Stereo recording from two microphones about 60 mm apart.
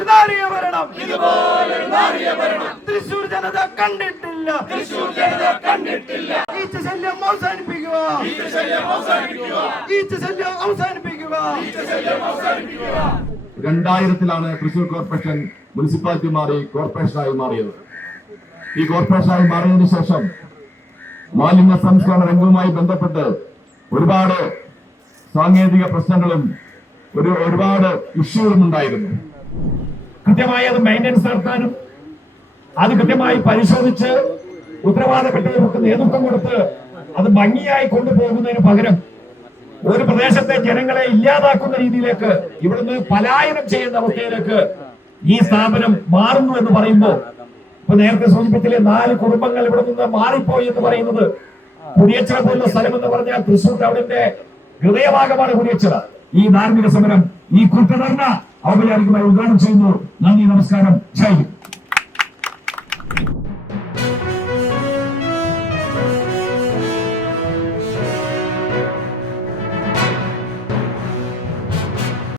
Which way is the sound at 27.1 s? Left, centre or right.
Left.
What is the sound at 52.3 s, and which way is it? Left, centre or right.
A man's voice, left.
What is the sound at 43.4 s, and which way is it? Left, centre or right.
A man's voice, left.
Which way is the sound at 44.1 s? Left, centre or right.
Centre.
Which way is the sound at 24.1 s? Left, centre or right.
Centre.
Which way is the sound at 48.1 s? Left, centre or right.
Left.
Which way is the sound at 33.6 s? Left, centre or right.
Left.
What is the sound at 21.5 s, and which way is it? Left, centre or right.
A man's voice, left.